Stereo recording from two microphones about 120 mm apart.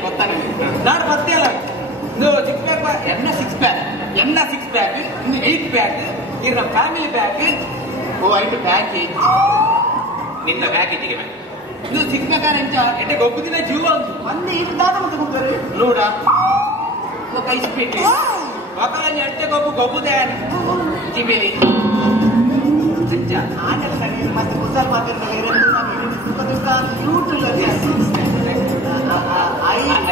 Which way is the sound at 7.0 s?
20° right (ahead or behind).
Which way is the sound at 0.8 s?
20° right (ahead or behind).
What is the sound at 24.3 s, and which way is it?
Speech, 20° right (ahead or behind).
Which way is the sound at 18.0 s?
20° right (ahead or behind).